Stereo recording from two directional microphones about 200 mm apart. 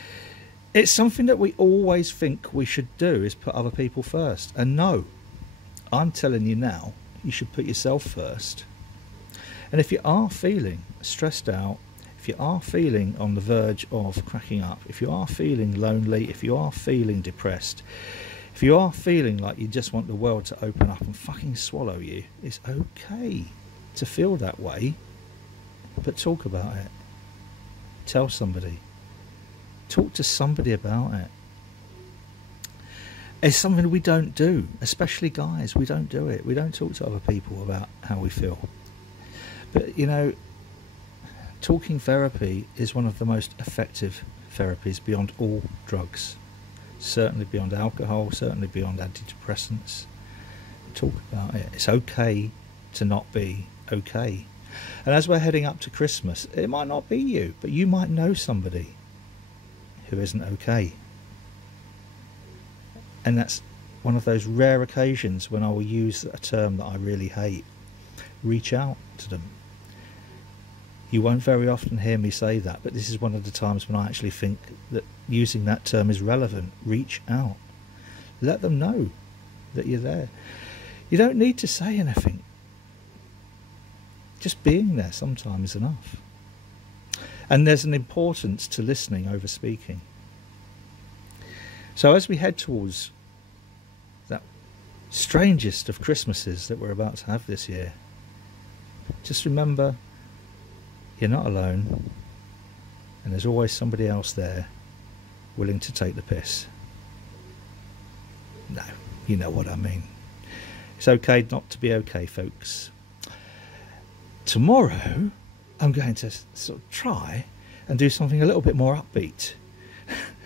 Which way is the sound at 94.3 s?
45° left (ahead or behind).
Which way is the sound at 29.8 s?
45° left (ahead or behind).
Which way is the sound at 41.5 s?
45° left (ahead or behind).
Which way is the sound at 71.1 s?
40° left (ahead or behind).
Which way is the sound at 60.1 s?
40° left (ahead or behind).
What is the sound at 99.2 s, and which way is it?
Speech, 40° left (ahead or behind).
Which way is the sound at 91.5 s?
45° left (ahead or behind).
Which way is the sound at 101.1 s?
45° left (ahead or behind).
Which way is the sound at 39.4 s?
45° left (ahead or behind).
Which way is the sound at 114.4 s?
35° left (ahead or behind).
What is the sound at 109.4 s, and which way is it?
Speech, 40° left (ahead or behind).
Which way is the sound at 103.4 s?
40° left (ahead or behind).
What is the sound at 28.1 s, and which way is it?
Speech, 45° left (ahead or behind).